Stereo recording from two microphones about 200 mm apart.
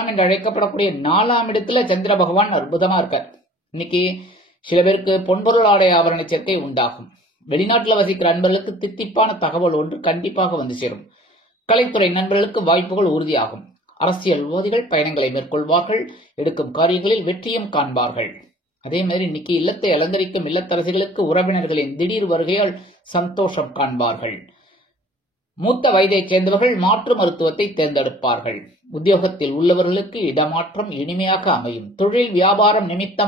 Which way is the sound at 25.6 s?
25° left (ahead or behind).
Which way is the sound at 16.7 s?
25° left (ahead or behind).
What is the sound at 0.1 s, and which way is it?
Speech, 25° left (ahead or behind).